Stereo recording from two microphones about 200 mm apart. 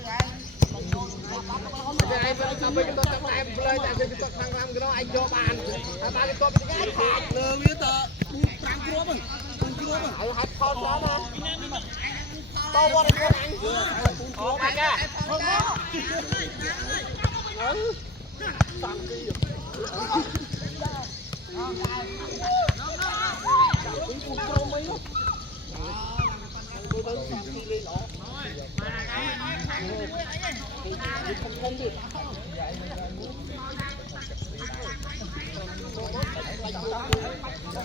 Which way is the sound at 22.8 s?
25° left (ahead or behind).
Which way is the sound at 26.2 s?
60° right (ahead or behind).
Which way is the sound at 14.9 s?
45° right (ahead or behind).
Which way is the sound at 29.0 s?
40° left (ahead or behind).